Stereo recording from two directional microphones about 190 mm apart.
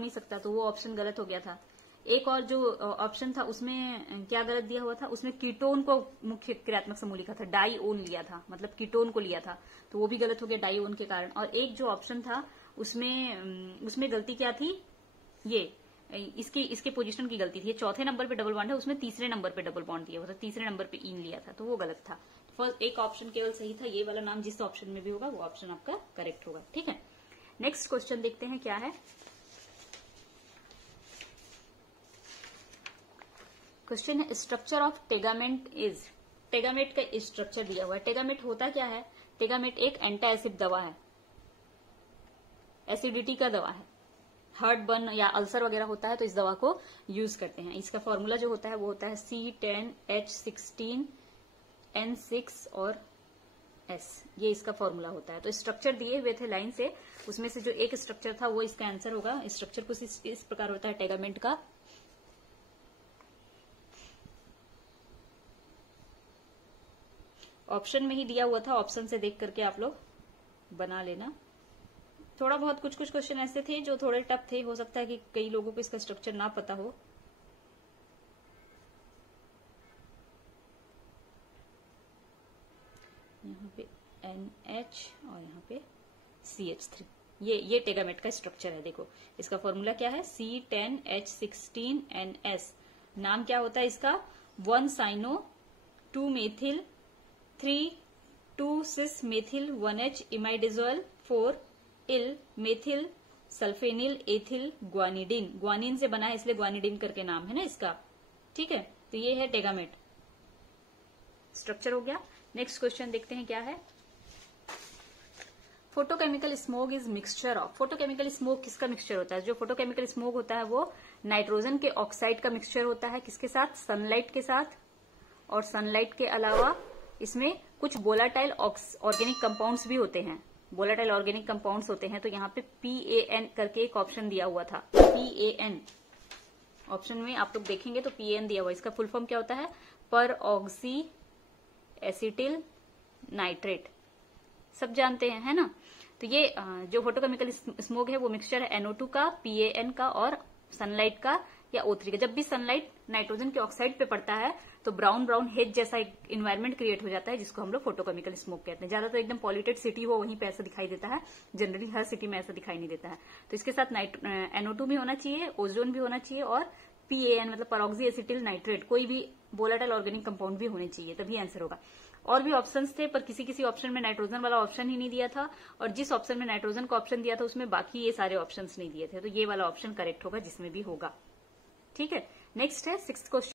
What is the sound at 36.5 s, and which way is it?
A woman's voice, 30° right (ahead or behind).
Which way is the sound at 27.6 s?
10° right (ahead or behind).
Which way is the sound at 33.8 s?
15° right (ahead or behind).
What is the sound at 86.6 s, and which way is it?
A woman's voice, 30° right (ahead or behind).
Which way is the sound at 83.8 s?
30° right (ahead or behind).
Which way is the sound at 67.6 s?
35° right (ahead or behind).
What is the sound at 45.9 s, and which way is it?
A woman's voice, 20° right (ahead or behind).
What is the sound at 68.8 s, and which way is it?
A woman's voice, 35° right (ahead or behind).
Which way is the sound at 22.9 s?
30° right (ahead or behind).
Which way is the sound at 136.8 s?
20° right (ahead or behind).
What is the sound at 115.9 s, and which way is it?
A woman's voice, 15° right (ahead or behind).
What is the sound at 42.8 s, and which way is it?
A woman's voice, 20° right (ahead or behind).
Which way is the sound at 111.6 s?
10° right (ahead or behind).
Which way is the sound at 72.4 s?
30° right (ahead or behind).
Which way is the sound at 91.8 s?
30° right (ahead or behind).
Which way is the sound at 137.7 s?
5° left (ahead or behind).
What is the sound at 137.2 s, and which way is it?
Speech, centre (ahead or behind).